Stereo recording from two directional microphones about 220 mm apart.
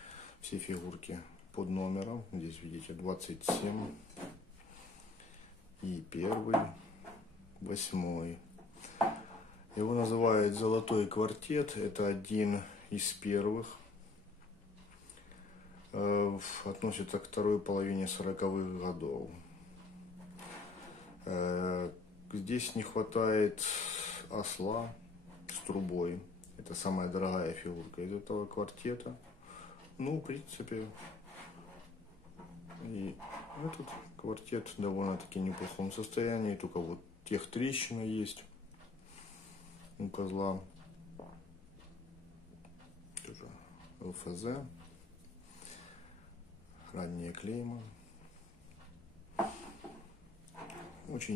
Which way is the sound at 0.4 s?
30° left (ahead or behind).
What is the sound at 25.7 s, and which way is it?
Speech, 30° left (ahead or behind).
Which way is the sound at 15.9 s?
35° left (ahead or behind).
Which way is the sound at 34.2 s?
30° left (ahead or behind).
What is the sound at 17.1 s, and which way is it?
Speech, 35° left (ahead or behind).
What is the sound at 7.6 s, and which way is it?
Speech, 30° left (ahead or behind).